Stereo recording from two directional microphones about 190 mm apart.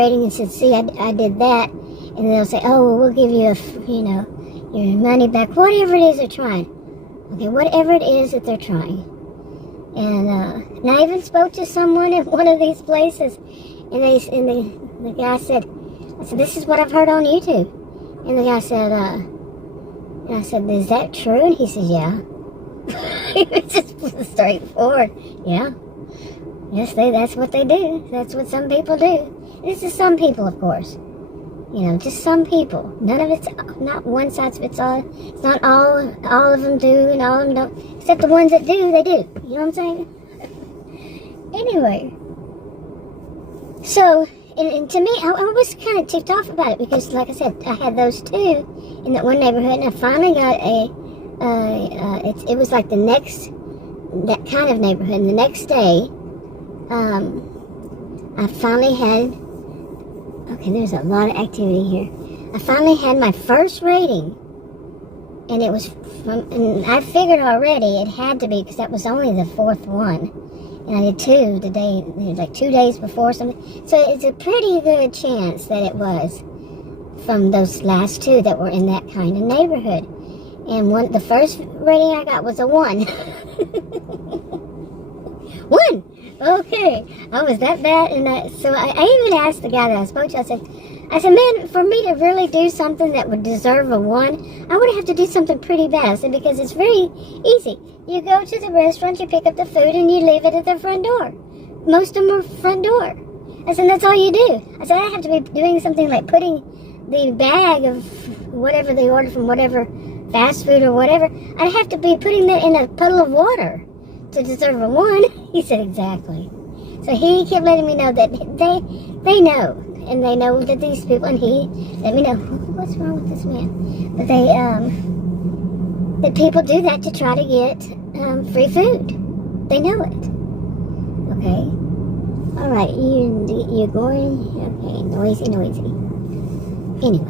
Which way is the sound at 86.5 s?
30° left (ahead or behind).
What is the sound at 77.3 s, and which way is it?
A woman's voice, 25° left (ahead or behind).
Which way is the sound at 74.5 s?
25° left (ahead or behind).